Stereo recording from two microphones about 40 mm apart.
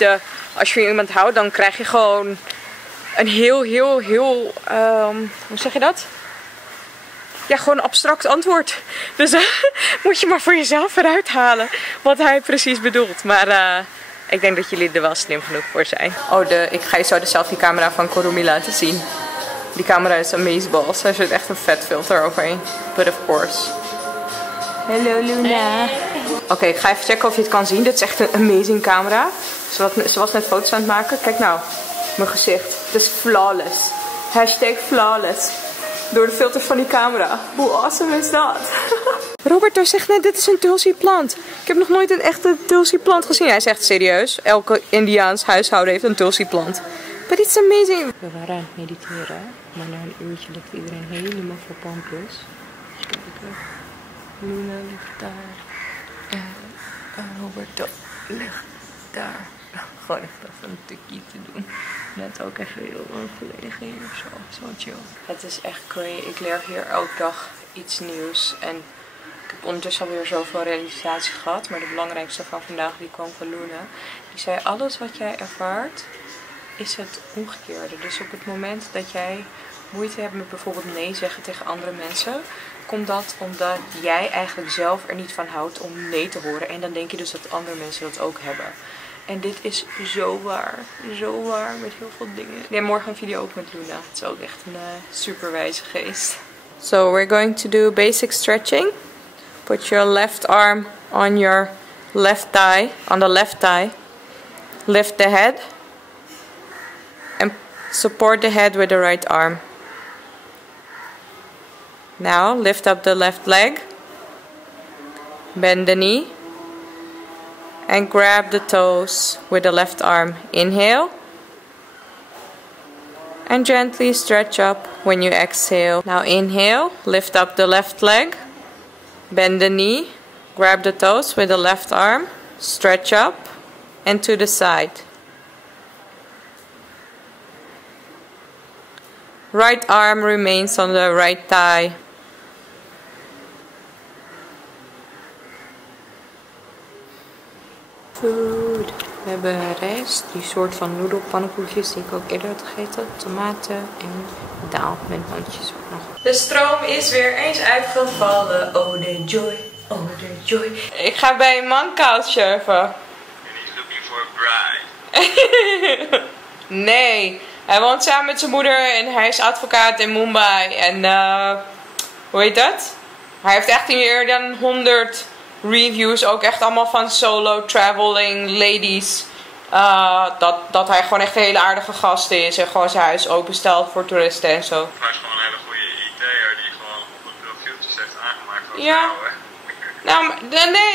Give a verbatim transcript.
liefde, als je van iemand houdt, dan krijg je gewoon een heel, heel, heel, um, hoe zeg je dat? Ja, gewoon een abstract antwoord. Dus uh, moet je maar voor jezelf eruit halen wat hij precies bedoelt. Maar uh, ik denk dat jullie er wel slim genoeg voor zijn. Oh, de, ik ga je zo de selfie-camera van Kurumi laten zien. Die camera is amazeballs. Daar zit echt een vet filter overheen. But of course. Hallo Luna. Oké, okay, ik ga even checken of je het kan zien. Dit is echt een amazing camera. Ze was net foto's aan het maken. Kijk nou, mijn gezicht. Het is flawless. Hashtag flawless. Door de filters van die camera. Hoe awesome is dat? Roberto zegt net, dit is een tulsi plant. Ik heb nog nooit een echte tulsi plant gezien. Hij zegt serieus, elke Indiaans huishouden heeft een tulsi plant. But it's amazing. We waren aan het mediteren. Maar na een uurtje ligt iedereen helemaal voor pampjes. Dus kijken. Luna ligt daar. En Roberto ligt daar. Gewoon echt even een tukkie te doen. Net ook even heel lang geleden ging of zo. Zo chill. Het is echt crazy. Ik leer hier elke dag iets nieuws. En ik heb ondertussen alweer zoveel realisaties gehad. Maar de belangrijkste van vandaag die kwam van Luna. Die zei, alles wat jij ervaart is het omgekeerde. Dus op het moment dat jij moeite hebt met bijvoorbeeld nee zeggen tegen andere mensen, komt dat omdat jij eigenlijk zelf er niet van houdt om nee te horen. En dan denk je dus dat andere mensen dat ook hebben. En dit is zo waar. Zo waar met heel veel dingen. Ik neem morgen een video op met Luna. Het is ook echt een uh, super wijze geest. So we're going to do basic stretching. Put your left arm on your left thigh. On the left thigh. Lift the head. And support the head with the right arm. Now lift up the left leg. Bend the knee. And grab the toes with the left arm. Inhale. And gently stretch up when you exhale. Now inhale, lift up the left leg. Bend the knee. Grab the toes with the left arm. Stretch up and to the side. Right arm remains on the right thigh. Food. We hebben rijst, die soort van noedelpannenkoekjes die ik ook eerder had gegeten. Tomaten en daal met bandjes ook nog. De stroom is weer eens uitgevallen. Oh de joy, oh de joy. Ik ga bij een man couchsurfen. And he's looking for a bride. Nee, hij woont samen met zijn moeder en hij is advocaat in Mumbai. En uh, hoe heet dat? Hij heeft echt meer dan honderd reviews, ook echt allemaal van solo traveling ladies. Uh, dat, dat hij gewoon echt een hele aardige gast is en gewoon zijn huis openstelt voor toeristen en zo. Hij is gewoon een hele goede I T'er die gewoon honderd profieltjes heeft aangemaakt voor ja. Vrouwen. Nou, nee.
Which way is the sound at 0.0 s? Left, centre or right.
Centre.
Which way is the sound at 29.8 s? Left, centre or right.
Left.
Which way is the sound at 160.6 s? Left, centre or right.
Centre.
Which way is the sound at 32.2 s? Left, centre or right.
Left.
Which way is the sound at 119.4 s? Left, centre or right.
Centre.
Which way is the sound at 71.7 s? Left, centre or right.
Centre.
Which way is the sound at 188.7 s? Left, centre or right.
Centre.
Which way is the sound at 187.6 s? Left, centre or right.
Right.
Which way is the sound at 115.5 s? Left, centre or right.
Centre.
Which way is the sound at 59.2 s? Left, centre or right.
Left.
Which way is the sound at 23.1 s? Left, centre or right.
Centre.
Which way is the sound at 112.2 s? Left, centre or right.
Centre.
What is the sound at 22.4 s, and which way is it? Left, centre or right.
Speech, centre.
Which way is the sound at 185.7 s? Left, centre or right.
Right.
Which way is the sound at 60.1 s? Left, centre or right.
Left.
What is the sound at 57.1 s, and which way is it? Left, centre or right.
Speech, left.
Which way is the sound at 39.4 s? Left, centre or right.
Centre.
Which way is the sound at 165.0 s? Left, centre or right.
Centre.